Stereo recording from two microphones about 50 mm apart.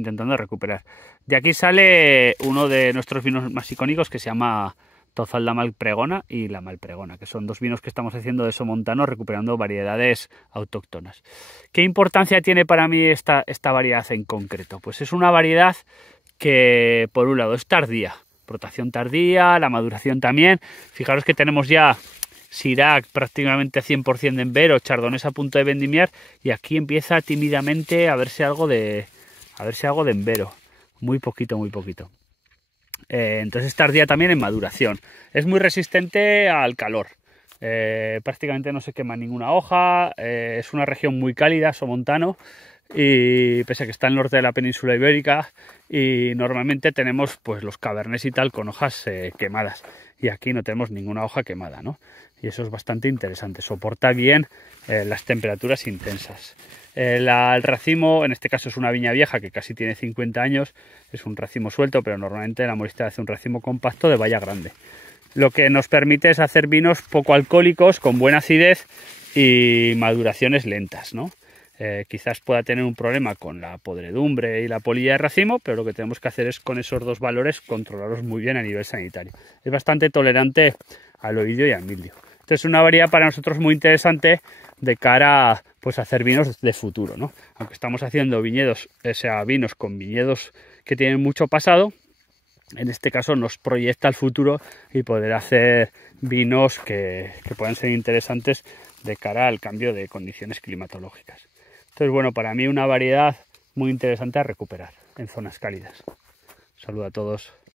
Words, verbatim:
intentando recuperar. De aquí sale uno de nuestros vinos más icónicos que se llama Tozal Malpregona y La Malpregona, que son dos vinos que estamos haciendo de somontano recuperando variedades autóctonas. ¿Qué importancia tiene para mí esta, esta variedad en concreto? Pues es una variedad que por un lado es tardía, brotación tardía, la maduración también. Fijaros que tenemos ya Syrah prácticamente cien por cien de envero, Chardonnays a punto de vendimiar y aquí empieza tímidamente a verse algo de, a verse algo de envero, muy poquito, muy poquito. Eh, entonces tardía también en maduración. Es muy resistente al calor. Eh, prácticamente no se quema ninguna hoja. Eh, es una región muy cálida, somontano. Y pese a que está al norte de la península ibérica. Y normalmente tenemos pues los cabernets y tal con hojas eh, quemadas. Y aquí no tenemos ninguna hoja quemada, ¿no? Y eso es bastante interesante. Soporta bien eh, las temperaturas intensas. El, el racimo, en este caso es una viña vieja que casi tiene cincuenta años, es un racimo suelto, pero normalmente la Moristea hace un racimo compacto de valla grande. Lo que nos permite es hacer vinos poco alcohólicos, con buena acidez y maduraciones lentas, ¿no? Eh, quizás pueda tener un problema con la podredumbre y la polilla de racimo, pero lo que tenemos que hacer es con esos dos valores controlarlos muy bien a nivel sanitario. Es bastante tolerante al oidio y al mildio. Entonces es una variedad para nosotros muy interesante de cara a pues, hacer vinos de futuro, ¿no? Aunque estamos haciendo viñedos, o sea, vinos con viñedos que tienen mucho pasado, en este caso nos proyecta al futuro y poder hacer vinos que, que puedan ser interesantes de cara al cambio de condiciones climatológicas. Entonces, bueno, para mí una variedad muy interesante a recuperar en zonas cálidas. Un saludo a todos.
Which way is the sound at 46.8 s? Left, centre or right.
Centre.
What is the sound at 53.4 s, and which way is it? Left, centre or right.
Speech, left.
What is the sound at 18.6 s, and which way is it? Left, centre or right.
Speech, right.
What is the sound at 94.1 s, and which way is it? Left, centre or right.
Speech, left.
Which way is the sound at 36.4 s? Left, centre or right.
Centre.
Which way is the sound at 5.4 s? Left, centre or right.
Centre.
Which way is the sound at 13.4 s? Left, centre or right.
Left.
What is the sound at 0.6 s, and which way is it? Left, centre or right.
Speech, left.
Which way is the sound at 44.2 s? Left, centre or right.
Left.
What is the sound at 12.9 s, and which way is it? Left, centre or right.
Speech, left.